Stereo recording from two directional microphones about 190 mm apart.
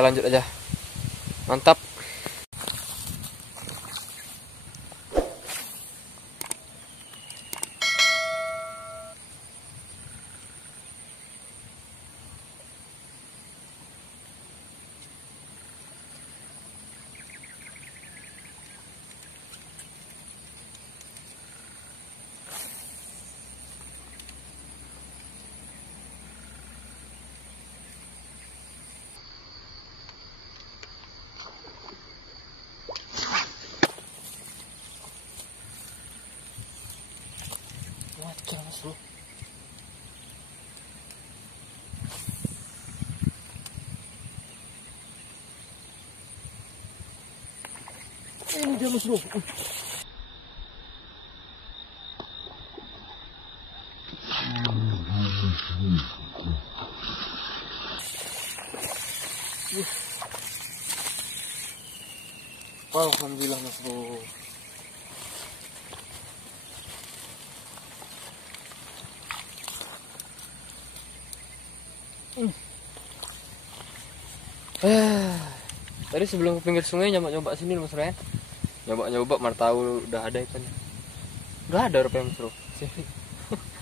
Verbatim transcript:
Lanjut aja. Mantap. Mas bro. Ini dia mas bro. Alhamdulillah mas bro. Hmm. Eh, tadi sebelum ke pinggir sungai nyoba-nyoba sini mas bro ya. Nyoba-nyoba martau udah ada ikannya. Udah ada rupanya mas bro.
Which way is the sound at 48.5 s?
15° right (ahead or behind).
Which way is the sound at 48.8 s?
30° right (ahead or behind).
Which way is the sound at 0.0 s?
5° right (ahead or behind).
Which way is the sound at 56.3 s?
25° right (ahead or behind).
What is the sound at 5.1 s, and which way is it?
Walk, centre (ahead or behind).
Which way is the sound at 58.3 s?
15° right (ahead or behind).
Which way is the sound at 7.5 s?
Centre (ahead or behind).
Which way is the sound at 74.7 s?
Centre (ahead or behind).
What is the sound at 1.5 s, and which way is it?
Speech, 5° right (ahead or behind).